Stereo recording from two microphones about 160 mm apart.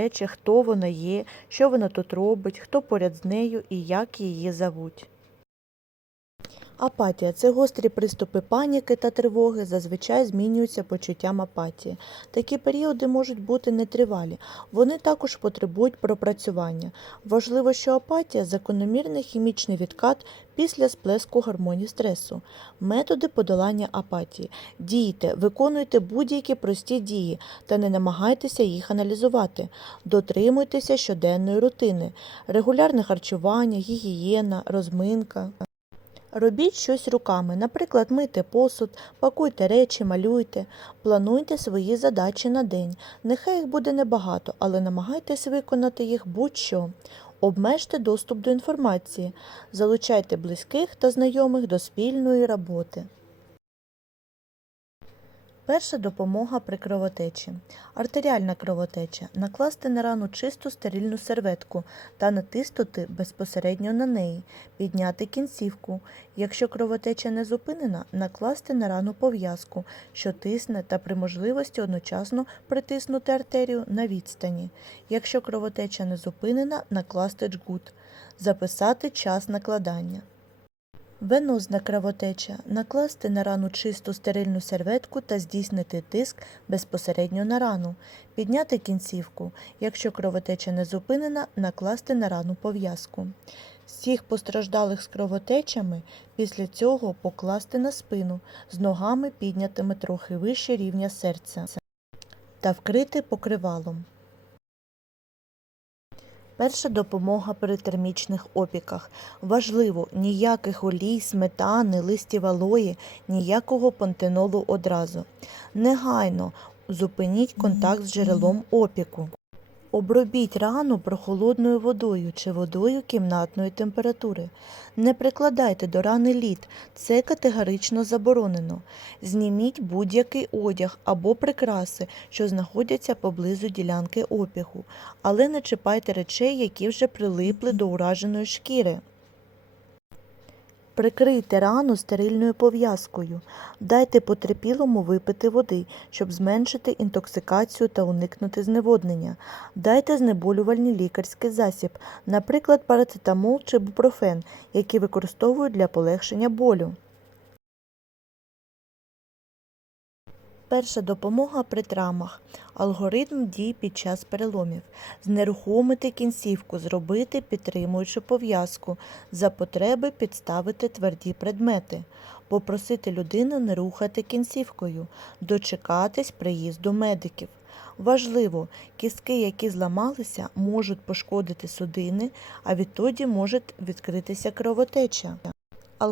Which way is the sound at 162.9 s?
15° right (ahead or behind).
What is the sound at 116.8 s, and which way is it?
Speech, 20° right (ahead or behind).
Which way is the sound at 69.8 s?
20° right (ahead or behind).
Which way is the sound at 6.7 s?
30° right (ahead or behind).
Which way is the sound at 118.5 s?
10° right (ahead or behind).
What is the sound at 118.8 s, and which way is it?
Speech, 25° right (ahead or behind).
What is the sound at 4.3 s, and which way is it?
A woman's voice, 10° left (ahead or behind).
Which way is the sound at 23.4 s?
30° right (ahead or behind).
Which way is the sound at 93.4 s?
25° right (ahead or behind).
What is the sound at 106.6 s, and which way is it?
Speech, 20° right (ahead or behind).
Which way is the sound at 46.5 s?
25° right (ahead or behind).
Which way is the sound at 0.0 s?
10° right (ahead or behind).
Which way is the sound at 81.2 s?
25° right (ahead or behind).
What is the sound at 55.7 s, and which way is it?
Speech, 20° right (ahead or behind).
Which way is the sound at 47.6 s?
25° right (ahead or behind).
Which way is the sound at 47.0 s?
25° right (ahead or behind).